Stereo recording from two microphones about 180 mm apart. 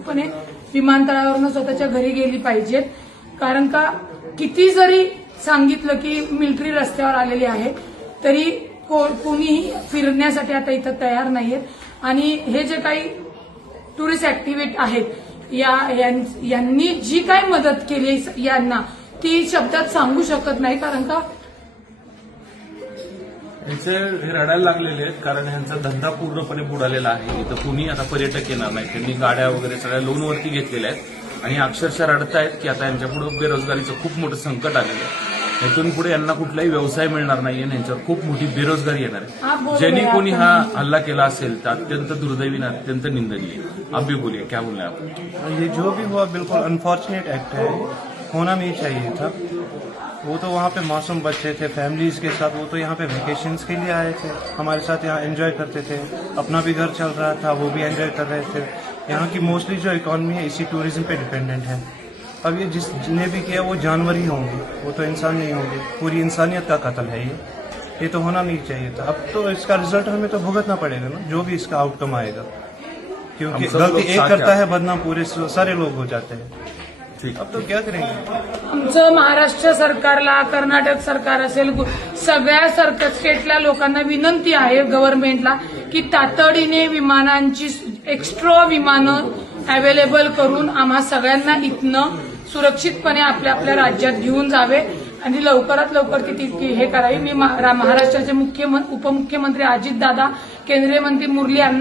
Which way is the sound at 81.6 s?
Centre (ahead or behind).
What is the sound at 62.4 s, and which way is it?
A man's voice, 5° right (ahead or behind).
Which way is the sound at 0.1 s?
5° right (ahead or behind).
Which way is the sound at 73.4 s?
Centre (ahead or behind).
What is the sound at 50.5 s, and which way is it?
A man's voice, centre (ahead or behind).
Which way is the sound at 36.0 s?
Centre (ahead or behind).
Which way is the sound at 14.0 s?
Centre (ahead or behind).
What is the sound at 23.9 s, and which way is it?
A man's voice, 15° right (ahead or behind).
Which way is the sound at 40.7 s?
Centre (ahead or behind).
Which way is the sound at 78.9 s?
30° left (ahead or behind).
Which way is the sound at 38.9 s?
Centre (ahead or behind).